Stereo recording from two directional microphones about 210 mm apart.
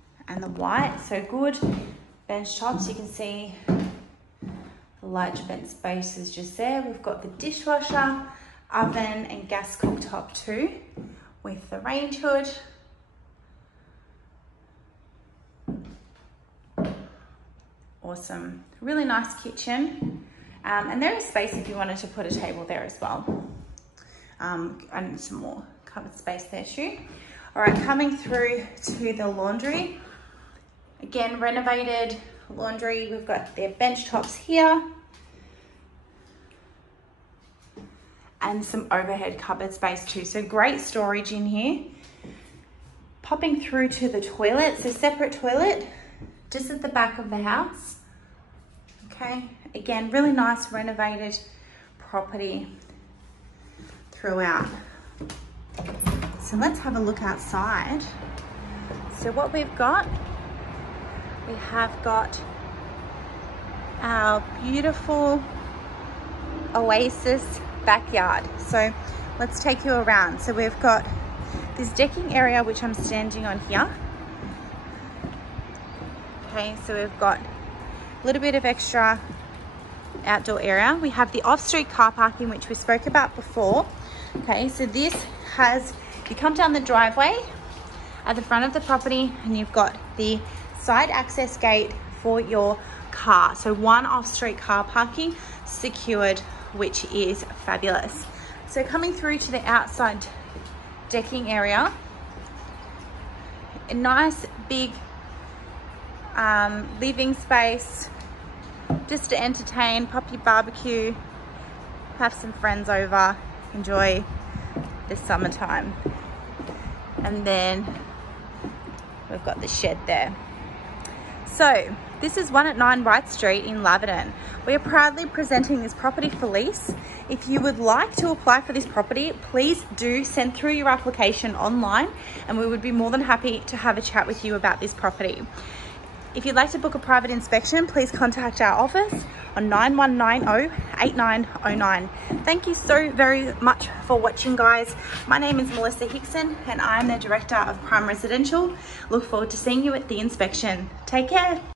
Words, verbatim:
and the white, so good. Bench tops, you can see the large bench spaces just there. We've got the dishwasher, oven and gas cooktop too, with the range hood. Awesome, really nice kitchen. Um, and there is space if you wanted to put a table there as well. Um, and some more covered space there too. All right, coming through to the laundry. Again, renovated laundry. We've got their bench tops here. And some overhead cupboard space too. So great storage in here. Popping through to the toilet. So separate toilet, just at the back of the house. Okay, again, really nice renovated property throughout. So let's have a look outside. So what we've got, we have got our beautiful oasis backyard. So let's take you around. So we've got this decking area which I'm standing on here. Okay, so we've got a little bit of extra outdoor area. We have the off-street car parking, which we spoke about before. Okay, so this has, you come down the driveway at the front of the property and you've got the side access gate for your car. So one off-street car parking secured, which is fabulous. So coming through to the outside decking area, a nice big um, living space just to entertain, pop your barbecue, have some friends over, enjoy the summertime. And then we've got the shed there. So this is one at nine Wright Street in Laverton. We are proudly presenting this property for lease. If you would like to apply for this property, please do send through your application online and we would be more than happy to have a chat with you about this property. If you'd like to book a private inspection, please contact our office on nine one nine zero, eight nine zero nine. Thank you so very much for watching, guys. My name is Melissa Hickson and I'm the Director of Prime Residential. Look forward to seeing you at the inspection. Take care.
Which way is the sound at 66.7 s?
5° left (ahead or behind).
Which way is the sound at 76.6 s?
5° left (ahead or behind).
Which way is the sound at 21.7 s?
5° left (ahead or behind).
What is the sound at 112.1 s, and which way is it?
A woman's voice, 5° left (ahead or behind).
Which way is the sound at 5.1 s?
5° left (ahead or behind).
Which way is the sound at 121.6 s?
10° left (ahead or behind).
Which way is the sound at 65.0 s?
5° left (ahead or behind).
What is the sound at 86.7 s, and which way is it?
Speech, 5° left (ahead or behind).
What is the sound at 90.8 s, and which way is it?
A woman's voice, 15° left (ahead or behind).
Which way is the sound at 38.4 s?
5° left (ahead or behind).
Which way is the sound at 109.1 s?
5° left (ahead or behind).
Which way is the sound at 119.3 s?
5° left (ahead or behind).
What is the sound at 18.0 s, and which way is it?
A woman's voice, 5° left (ahead or behind).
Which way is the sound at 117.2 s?
10° left (ahead or behind).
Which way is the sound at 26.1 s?
5° left (ahead or behind).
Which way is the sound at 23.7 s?
15° left (ahead or behind).